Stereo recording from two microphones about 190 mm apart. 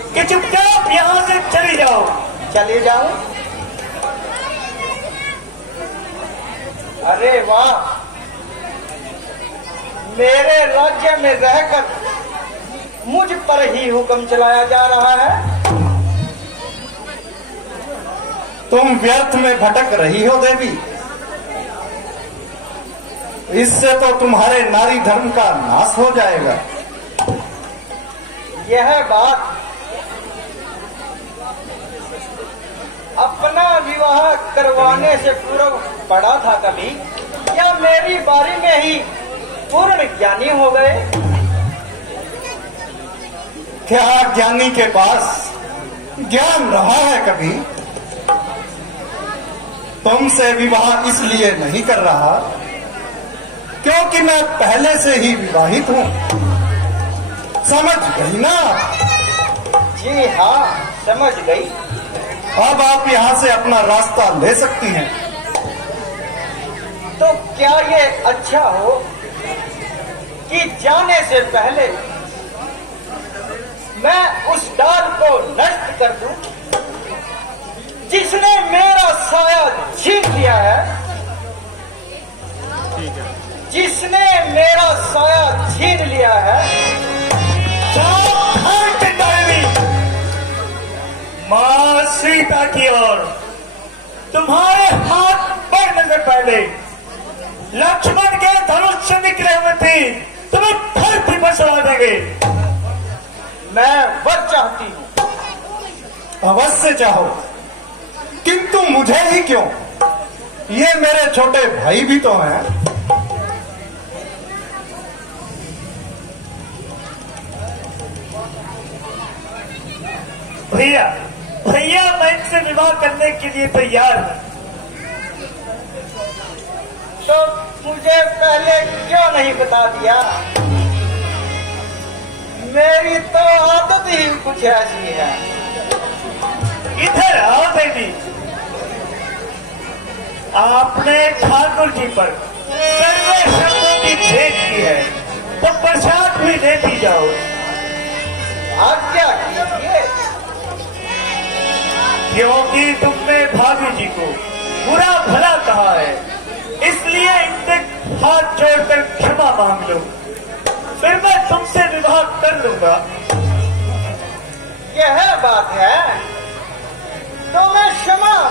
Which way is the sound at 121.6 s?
40° right (ahead or behind).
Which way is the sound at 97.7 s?
40° right (ahead or behind).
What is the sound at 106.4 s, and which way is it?
A man's voice, 40° right (ahead or behind).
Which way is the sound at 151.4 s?
40° right (ahead or behind).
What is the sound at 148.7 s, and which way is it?
Speech, 40° right (ahead or behind).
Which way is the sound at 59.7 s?
40° right (ahead or behind).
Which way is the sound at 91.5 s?
40° right (ahead or behind).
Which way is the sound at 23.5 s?
40° right (ahead or behind).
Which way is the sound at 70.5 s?
40° right (ahead or behind).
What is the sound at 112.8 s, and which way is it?
Music, 40° right (ahead or behind).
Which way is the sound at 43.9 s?
40° right (ahead or behind).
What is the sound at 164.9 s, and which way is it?
A man's voice, 40° right (ahead or behind).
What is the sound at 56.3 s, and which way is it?
Music, 40° right (ahead or behind).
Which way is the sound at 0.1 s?
40° right (ahead or behind).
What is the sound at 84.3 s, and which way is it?
Music, 40° right (ahead or behind).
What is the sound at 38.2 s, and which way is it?
A man's voice, 40° right (ahead or behind).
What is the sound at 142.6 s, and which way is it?
Music, 40° right (ahead or behind).